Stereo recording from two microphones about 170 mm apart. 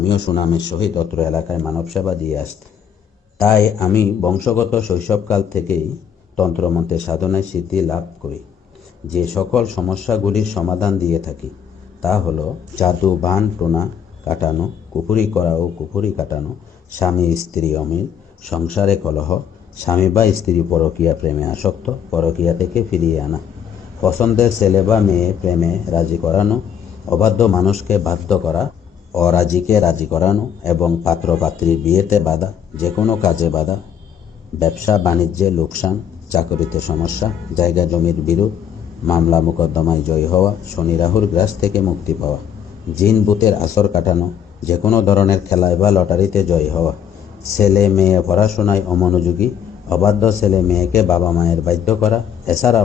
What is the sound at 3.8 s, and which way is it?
A man's voice, 20° left (ahead or behind).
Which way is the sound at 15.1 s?
5° left (ahead or behind).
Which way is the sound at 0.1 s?
25° left (ahead or behind).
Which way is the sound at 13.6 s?
5° left (ahead or behind).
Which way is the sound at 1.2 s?
Centre (ahead or behind).